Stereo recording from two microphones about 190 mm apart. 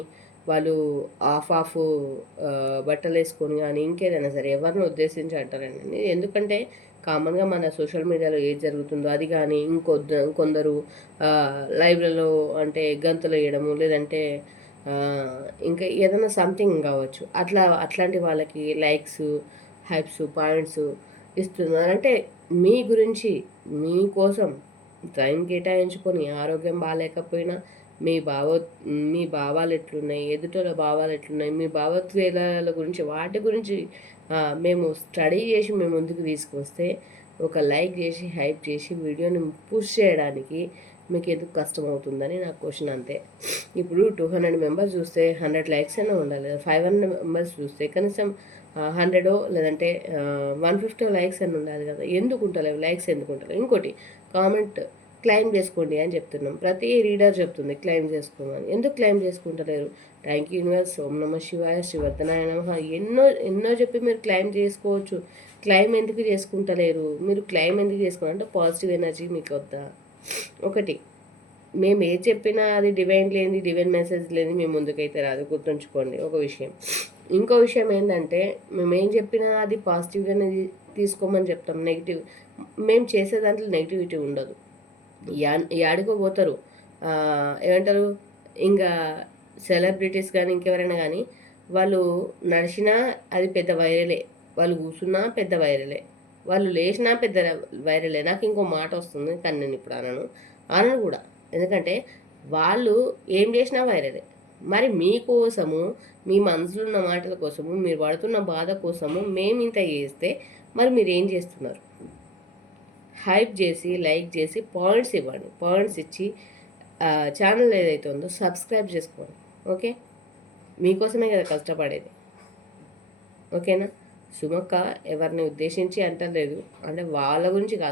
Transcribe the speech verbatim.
వాళ్ళు of of బట్టలు వేసుకొని కానీ ఇంకేదైనా సరే ఎవరిని ఉద్దేశించి అంటారండి. ఎందుకంటే కామన్గా మన సోషల్ మీడియాలో ఏది జరుగుతుందో అది కానీ ఇంకొద్ద కొందరు లైవ్లలో అంటే గంతులు వేయడము లేదంటే ఇంకా ఏదైనా సంథింగ్ కావచ్చు, అట్లా అట్లాంటి వాళ్ళకి లైక్స్ హైప్స్ పాయింట్స్ ఇస్తున్నారు. అంటే మీ గురించి మీకోసం టైం కేటాయించుకొని ఆరోగ్యం బాగాలేకపోయినా మీ భావ మీ భావాలు ఎట్లున్నాయి, ఎదుటల భావాలు ఎట్లున్నాయి, మీ భావోద్వేగాల గురించి వాటి గురించి మేము స్టడీ చేసి మేము ముందుకు తీసుకొస్తే ఒక లైక్ చేసి హైప్ చేసి వీడియోని పుష్ చేయడానికి మీకు ఎందుకు కష్టం అవుతుందని నా క్వశ్చన్ అంతే. ఇప్పుడు టూ హండ్రెడ్ మెంబర్స్ చూస్తే హండ్రెడ్ లైక్స్ అయినా ఉండాలి, ఫైవ్ హండ్రెడ్ మెంబర్స్ చూస్తే కనీసం హండ్రెడో లేదంటే వన్ ఫిఫ్టీ లైక్స్ అని ఉండాలి కదా. ఎందుకు ఉంటలేవు లైక్స్, ఎందుకు ఉంటలేవు? ఇంకోటి కామెంట్ క్లైమ్ చేసుకోండి అని చెప్తున్నాం, ప్రతి రీడర్ చెప్తుంది క్లైమ్ చేసుకోమని. ఎందుకు క్లైమ్ చేసుకుంటలేరు? థ్యాంక్ యూ యూనివర్స్, ఓం నమ శివాయ, శ్రీవర్ధనాయ నమః ఎన్నో ఎన్నో చెప్పి మీరు క్లైమ్ చేసుకోవచ్చు. క్లైమ్ ఎందుకు చేసుకుంటలేరు? మీరు క్లైమ్ ఎందుకు చేసుకోవాలంటే పాజిటివ్ ఎనర్జీ మీకు వద్దా? ఒకటి, మేము ఏది చెప్పినా అది డివైన్ లేని డివైన్ మెసేజ్ లేని మేము ముందుకైతే రాదు, గుర్తుంచుకోండి ఒక విషయం. ఇంకో విషయం ఏంటంటే మేము ఏం చెప్పినా అది పాజిటివ్గానే తీసుకోమని చెప్తాం. నెగిటివ్ మేము చేసే దాంట్లో నెగిటివిటీ ఉండదు. యా యాడుకోపోతారు ఏమంటారు ఇంకా సెలబ్రిటీస్ కానీ ఇంకెవరైనా కానీ వాళ్ళు నడిచినా అది పెద్ద వైరలే, వాళ్ళు కూర్చున్నా పెద్ద వైరలే, వాళ్ళు లేచినా పెద్ద వైరలే. నాకు ఇంకో మాట వస్తుంది కానీ నేను ఇప్పుడు అనను అనను కూడా, ఎందుకంటే వాళ్ళు ఏం చేసినా వైరలే. మరి మీకోసము మీ మనసులో ఉన్న మాటల కోసము మీరు పడుతున్న బాధ కోసము మేము ఇంత చేస్తే మరి మీరు ఏం చేస్తున్నారు? హైప్ చేసి లైక్ చేసి పాయింట్స్ ఇవ్వండి, పాయింట్స్ ఇచ్చి ఛానల్ ఏదైతే ఉందో సబ్స్క్రైబ్ చేసుకోండి. ఓకే, మీకోసమే కదా కష్టపడేది. ఓకేనా? సుమక్క ఎవరిని ఉద్దేశించి అంటలేదు, అంటే వాళ్ళ గురించి కాదు.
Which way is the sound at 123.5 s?
40° right (ahead or behind).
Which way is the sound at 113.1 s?
40° right (ahead or behind).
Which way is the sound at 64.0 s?
40° right (ahead or behind).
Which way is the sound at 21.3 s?
35° right (ahead or behind).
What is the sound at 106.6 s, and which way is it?
Speech, 40° right (ahead or behind).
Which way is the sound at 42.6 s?
40° right (ahead or behind).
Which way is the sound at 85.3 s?
35° right (ahead or behind).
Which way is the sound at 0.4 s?
40° right (ahead or behind).